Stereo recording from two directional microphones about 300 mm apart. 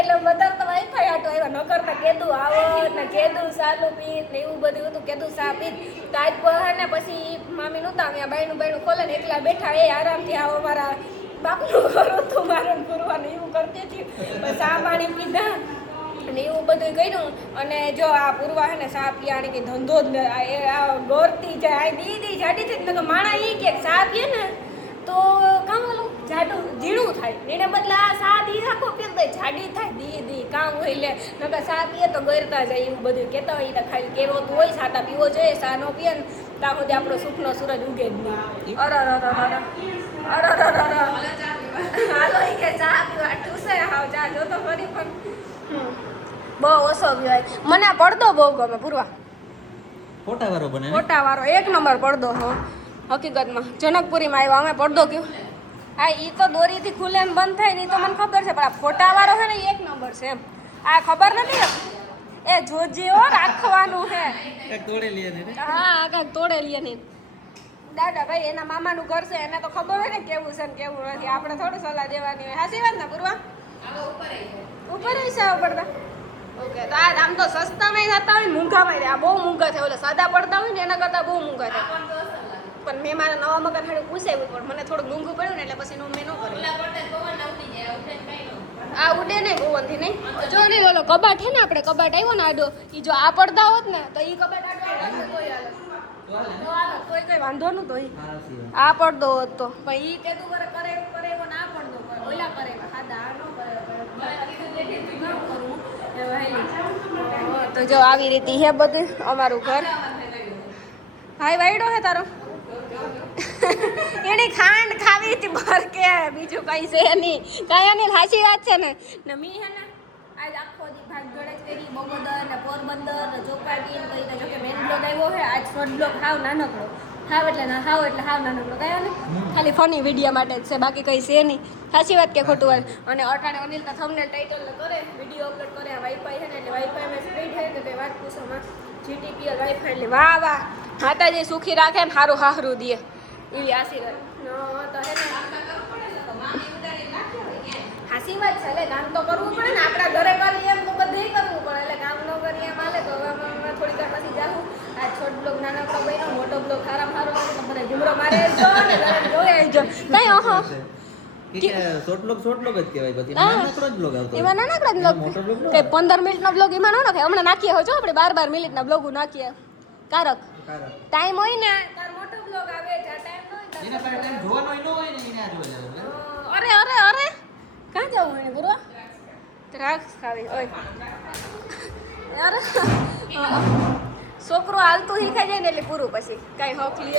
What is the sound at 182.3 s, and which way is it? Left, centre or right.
Speech, centre.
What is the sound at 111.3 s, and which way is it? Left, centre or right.
A woman's voice, centre.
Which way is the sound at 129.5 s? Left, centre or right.
Centre.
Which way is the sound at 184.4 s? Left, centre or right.
Centre.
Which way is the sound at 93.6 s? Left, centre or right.
Left.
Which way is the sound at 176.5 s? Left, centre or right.
Left.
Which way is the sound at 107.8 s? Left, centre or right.
Centre.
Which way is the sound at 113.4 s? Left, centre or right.
Centre.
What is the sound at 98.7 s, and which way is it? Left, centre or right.
A woman's voice, centre.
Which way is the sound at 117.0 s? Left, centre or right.
Centre.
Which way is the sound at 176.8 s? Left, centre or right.
Centre.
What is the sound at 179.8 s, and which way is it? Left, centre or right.
A woman's voice, centre.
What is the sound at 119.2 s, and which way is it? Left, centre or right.
A woman's voice, left.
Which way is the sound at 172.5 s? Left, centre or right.
Centre.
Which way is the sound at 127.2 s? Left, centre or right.
Centre.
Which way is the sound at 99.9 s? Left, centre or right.
Centre.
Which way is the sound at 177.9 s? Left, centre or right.
Centre.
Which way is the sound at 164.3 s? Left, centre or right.
Centre.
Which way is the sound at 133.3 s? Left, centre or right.
Centre.